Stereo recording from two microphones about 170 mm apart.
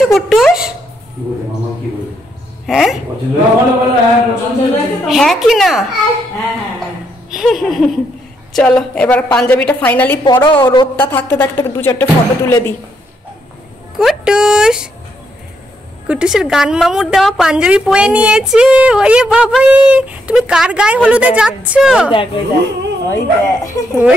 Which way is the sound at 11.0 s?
10° left (ahead or behind).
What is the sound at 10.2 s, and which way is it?
A woman's voice, 25° left (ahead or behind).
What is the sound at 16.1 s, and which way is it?
A woman's voice, 5° right (ahead or behind).